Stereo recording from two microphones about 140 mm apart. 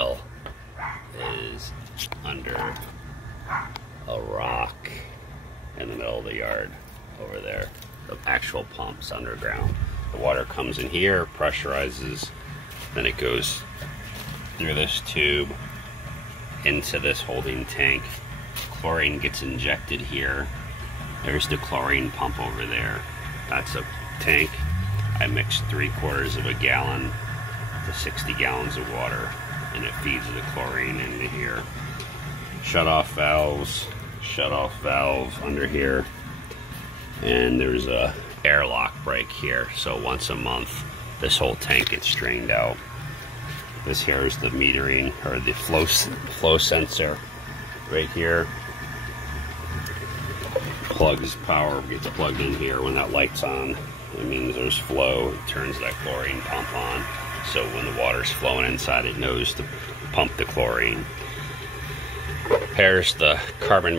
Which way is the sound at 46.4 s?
35° left (ahead or behind).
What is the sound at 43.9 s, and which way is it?
Speech, 30° left (ahead or behind).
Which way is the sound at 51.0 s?
45° left (ahead or behind).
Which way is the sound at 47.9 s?
15° left (ahead or behind).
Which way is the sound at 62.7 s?
Centre (ahead or behind).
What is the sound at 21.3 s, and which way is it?
Speech, 5° right (ahead or behind).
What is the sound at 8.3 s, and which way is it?
Speech, 25° right (ahead or behind).